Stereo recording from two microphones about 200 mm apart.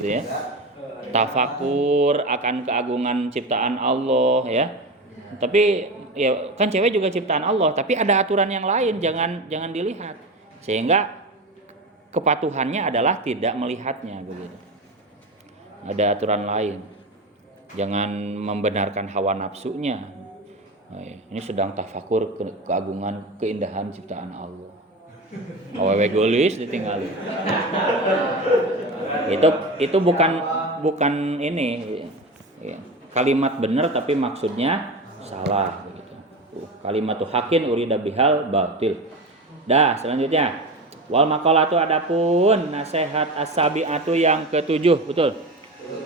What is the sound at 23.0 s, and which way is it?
Speech, 35° right (ahead or behind).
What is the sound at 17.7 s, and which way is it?
A man's voice, 35° right (ahead or behind).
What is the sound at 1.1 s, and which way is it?
A man's voice, 35° right (ahead or behind).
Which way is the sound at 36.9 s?
30° right (ahead or behind).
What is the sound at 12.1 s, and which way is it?
A man's voice, 35° right (ahead or behind).